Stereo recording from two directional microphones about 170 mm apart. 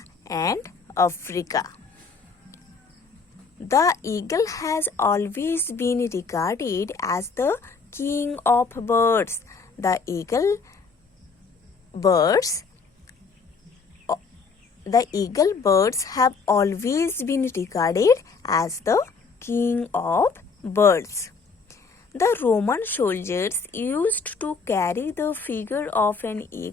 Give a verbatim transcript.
and Africa. The eagle has always been regarded as the king of birds. The eagle birds The eagle birds have always been regarded as the king of birds. The Roman soldiers used to carry the figure of an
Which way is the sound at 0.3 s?
20° left (ahead or behind).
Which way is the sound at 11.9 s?
20° left (ahead or behind).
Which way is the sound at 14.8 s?
20° left (ahead or behind).